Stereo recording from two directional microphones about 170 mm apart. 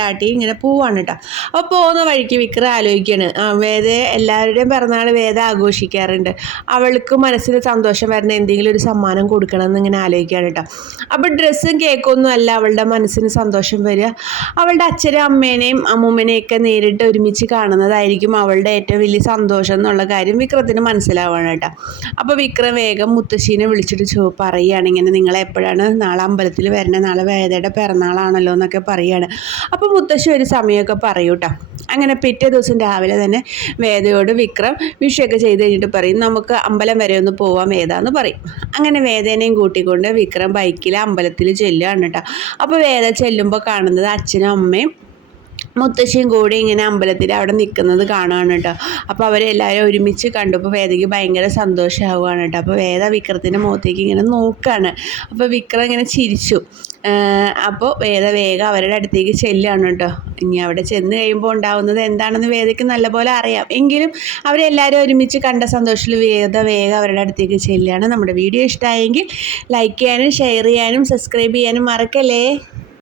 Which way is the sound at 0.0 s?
30° right (ahead or behind).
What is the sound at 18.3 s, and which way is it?
Speech, 45° right (ahead or behind).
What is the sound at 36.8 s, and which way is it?
A man's voice, 40° right (ahead or behind).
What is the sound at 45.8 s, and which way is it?
A man's voice, 40° right (ahead or behind).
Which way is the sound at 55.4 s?
40° right (ahead or behind).